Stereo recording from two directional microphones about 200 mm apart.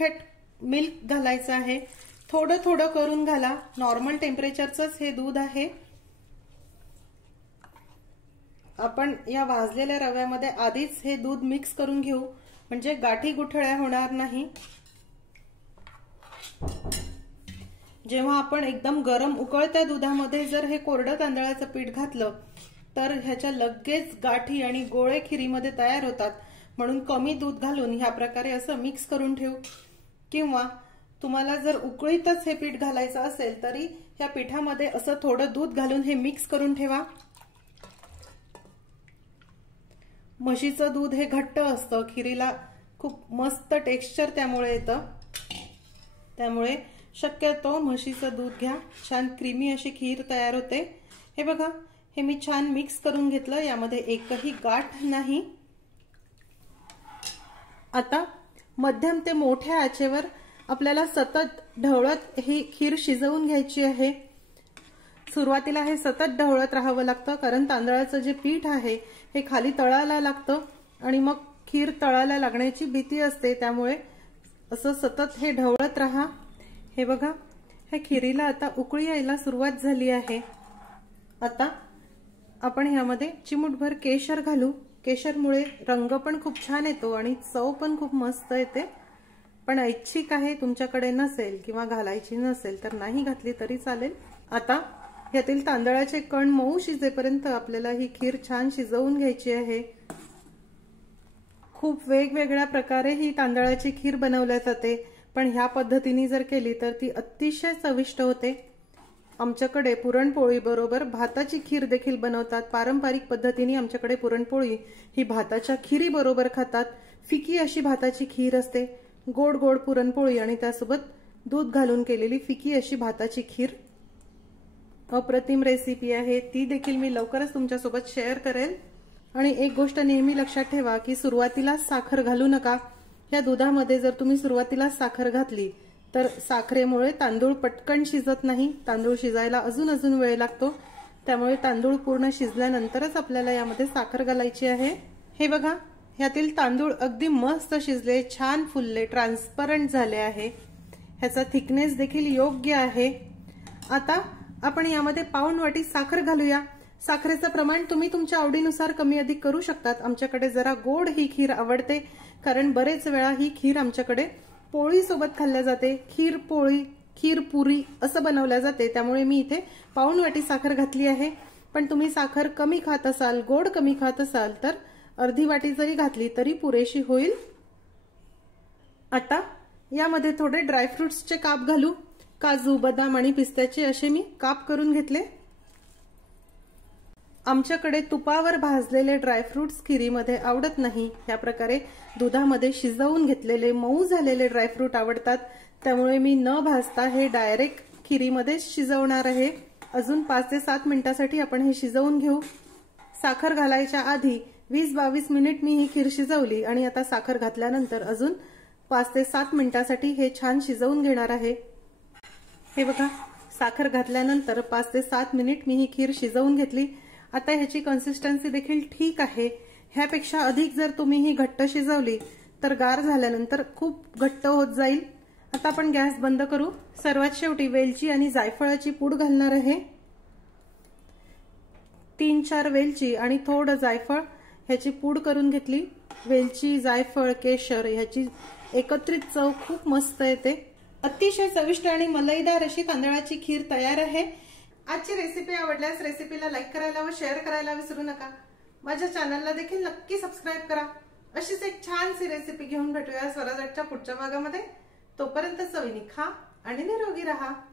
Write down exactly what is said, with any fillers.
Milk घालायचं आहे. थोडं थोडं करून घाला. नॉर्मल टेम्परेचरचंच हे दूध आहे. आपण या भाजलेल्या रव्यामध्ये आधीच हे दूध मिक्स करून घेऊ म्हणजे गाठी गुठळ्या होणार नाही. जेव्हा आपण एकदम गरम उकळत्या दुधामध्ये जर हे कोरडं तांदळाचं पीठ घातलं तर ह्याच्या लगेच गाठी आणि गोळे खिरीमध्ये तयार होतात. म्हणून कमी दूध घालून ह्या प्रकारे असं मिक्स करून ठेवू. किंवा तुम्हाला जर उकळीतच हे पीठ घालायचं असेल तरी ह्या पिठामध्ये असं थोडं दूध घालून हे मिक्स करून ठेवा. म्हशीचं दूध हे घट्ट असतं. खिरीला खूप मस्त टेक्स्चर त्यामुळे येतं. त्यामुळे शक्यतो म्हशीचं दूध घ्या. छान क्रीमी अशी खीर तयार होते. हे बघा, हे मी छान मिक्स करून घेतलं. यामध्ये एकही गाठ नाही. आता मध्यम ते मोठ्या आचेवर आपल्याला सतत ढवळत ही खीर शिजवून घ्यायची आहे. सुरुवातीला हे सतत ढवळत राहावं लागतं कारण तांदळाचं जे पीठ आहे हे खाली तळायला लागतं आणि मग खीर तळायला लागण्याची भीती असते. त्यामुळे असं सतत हे ढवळत राहा. हे बघा, ह्या खिरीला आता उकळी यायला सुरुवात झाली आहे. आता आपण ह्यामध्ये चिमूटभर केशर घालू. केशरमुळे रंग पण खूप छान येतो आणि चव पण खूप मस्त येते. पण ऐच्छिक आहे, तुमच्याकडे नसेल किंवा घालायची नसेल तर नाही घातली तरी चालेल. आता ह्यातील तांदळाचे कण मऊ शिजेपर्यंत आपल्याला ही खीर छान शिजवून घ्यायची आहे. खूप वेगवेगळ्या प्रकारे ही तांदळाची खीर बनवल्या जाते पण ह्या पद्धतीने जर केली तर ती अतिशय चविष्ट होते. आमच्याकडे पुरणपोळी बरोबर भाताची खीर देखील बनवतात. पारंपरिक पद्धतीने आमच्याकडे पुरणपोळी ही भाताच्या खिरी बरोबर खातात. फिकी अशी भाताची खीर असते. गोड गोड पुरणपोळी आणि त्यासोबत दूध घालून केलेली फिकी अशी भाताची खीर. अप्रतिम रेसिपी आहे. ती देखील मी लवकरच तुमच्यासोबत शेअर करेल. आणि एक गोष्ट नेहमी लक्षात ठेवा की सुरुवातीला साखर घालू नका. या दुधामध्ये जर तुम्ही सुरुवातीला साखर घातली तर साखरेमुळे तांदूळ पटकन शिजत नाही. तांदूळ शिजायला अजून अजून वेळ लागतो. त्यामुळे तांदूळ पूर्ण शिजल्यानंतरच आपल्याला यामध्ये साखर घालायची आहे. हे बघा, ह्यातील तांदूळ अगदी मस्त शिजले, छान फुलले, ट्रान्सपरंट झाले आहे. ह्याचा थिकनेस देखील योग्य आहे. आता आपण यामध्ये पाऊण वाटी साखर घालूया. साखरेचं प्रमाण तुम्ही तुमच्या आवडीनुसार कमी अधिक करू शकतात. आमच्याकडे जरा गोड ही खीर आवडते कारण बरेच वेळा ही खीर आमच्याकडे पोळी सोबत खाल्ल्या जाते. खीर पोळी, खीर पुरी असं बनवल्या जाते. त्यामुळे मी इथे पाऊण वाटी साखर घातली आहे. पण तुम्ही साखर कमी खात असाल, गोड कमी खात असाल तर अर्धी वाटी जरी घातली तरी पुरेशी होईल. आता यामध्ये थोडे ड्रायफ्रुट्सचे काप घालू. काजू, बदाम आणि पिस्त्याचे असे मी काप करून घेतले. आमच्याकडे तुपावर भाजलेले ड्रायफ्रुट्स खिरीमध्ये आवडत नाही. या प्रकारे दुधामध्ये शिजवून घेतलेले मऊ झालेले ड्रायफ्रूट आवडतात. त्यामुळे मी न भाजता हे डायरेक्ट खिरीमध्ये शिजवणार आहे. अजून पाच ते सात मिनिटांसाठी आपण हे शिजवून घेऊ. साखर घालायच्या आधी वीस बावीस मिनिट मी ही खीर शिजवली आणि आता साखर घातल्यानंतर अजून पाच ते सात मिनिटांसाठी हे छान शिजवून घेणार आहे. हे बघा, साखर घातल्यानंतर पाच ते सात मिनिट मी ही खीर शिजवून घेतली. आता ह्याची कन्सिस्टन्सी देखील ठीक आहे. ह्यापेक्षा अधिक जर तुम्ही ही घट्ट शिजवली तर गार झाल्यानंतर खूप घट्ट होत जाईल. आता आपण गॅस बंद करू. सर्वात शेवटी वेलची आणि जायफळाची पूड घालणार आहे. तीन चार वेलची आणि थोडं जायफळ ह्याची पूड करून घेतली. वेलची, जायफळ, केशर ह्याची एकत्रित चव खूप मस्त येते. अतिशय चविष्ट आणि मलईदार अशी तांदळाची खीर तयार आहे. आजची रेसिपी आवडल्यास रेसिपीला लाईक करायला व शेअर करायला विसरू नका. माझ्या चॅनलला देखील नक्की सबस्क्राईब करा. अशीच एक छानशी रेसिपी घेऊन भेटूया स्वराजच्या पुढच्या भागामध्ये. तोपर्यंत चवीने खा आणि निरोगी राहा.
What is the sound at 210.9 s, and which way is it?
A woman's voice, 15° left (ahead or behind).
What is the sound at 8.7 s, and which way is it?
Speech, 40° left (ahead or behind).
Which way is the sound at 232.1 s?
10° left (ahead or behind).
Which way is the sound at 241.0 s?
35° left (ahead or behind).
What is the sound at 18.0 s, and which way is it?
Speech, 35° left (ahead or behind).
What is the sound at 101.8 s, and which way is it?
Speech, 15° left (ahead or behind).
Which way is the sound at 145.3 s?
5° left (ahead or behind).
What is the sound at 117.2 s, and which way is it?
A woman's voice, 15° left (ahead or behind).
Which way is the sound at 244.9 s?
5° left (ahead or behind).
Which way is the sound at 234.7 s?
15° left (ahead or behind).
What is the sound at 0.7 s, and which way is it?
Speech, 40° left (ahead or behind).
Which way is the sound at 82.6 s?
10° left (ahead or behind).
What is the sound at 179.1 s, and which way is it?
A woman's voice, 10° left (ahead or behind).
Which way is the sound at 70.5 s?
15° left (ahead or behind).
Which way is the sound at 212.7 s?
10° left (ahead or behind).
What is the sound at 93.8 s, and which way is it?
A woman's voice, 10° left (ahead or behind).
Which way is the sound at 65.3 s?
10° left (ahead or behind).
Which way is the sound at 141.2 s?
20° left (ahead or behind).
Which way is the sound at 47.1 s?
35° left (ahead or behind).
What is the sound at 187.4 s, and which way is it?
Speech, 5° left (ahead or behind).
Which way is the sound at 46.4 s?
35° left (ahead or behind).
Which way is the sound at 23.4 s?
40° left (ahead or behind).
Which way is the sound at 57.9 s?
5° left (ahead or behind).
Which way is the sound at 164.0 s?
15° left (ahead or behind).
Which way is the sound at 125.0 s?
15° left (ahead or behind).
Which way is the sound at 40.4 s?
40° left (ahead or behind).